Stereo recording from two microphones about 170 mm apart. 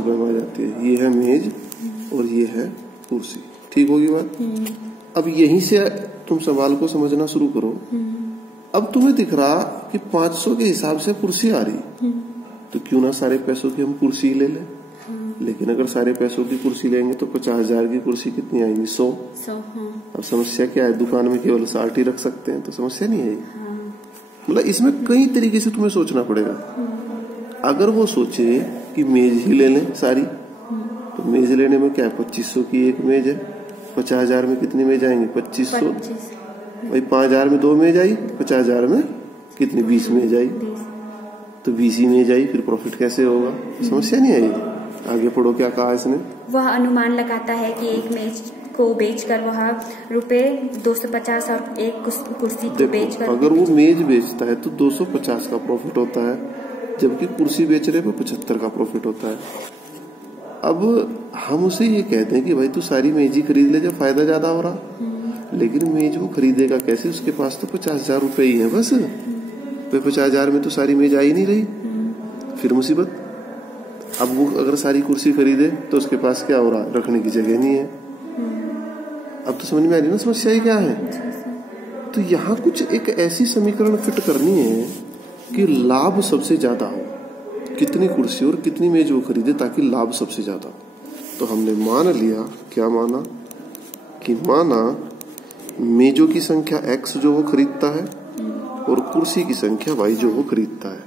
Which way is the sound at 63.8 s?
30° right (ahead or behind).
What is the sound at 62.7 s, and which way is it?
A man's voice, 30° right (ahead or behind).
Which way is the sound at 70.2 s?
25° right (ahead or behind).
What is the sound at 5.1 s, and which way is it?
A man's voice, 10° right (ahead or behind).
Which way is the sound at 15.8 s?
30° right (ahead or behind).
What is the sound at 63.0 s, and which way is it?
A man's voice, 10° right (ahead or behind).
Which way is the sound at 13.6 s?
10° right (ahead or behind).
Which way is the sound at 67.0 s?
30° right (ahead or behind).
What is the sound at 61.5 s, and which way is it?
A man's voice, 30° right (ahead or behind).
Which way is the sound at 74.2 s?
30° right (ahead or behind).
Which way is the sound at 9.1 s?
15° right (ahead or behind).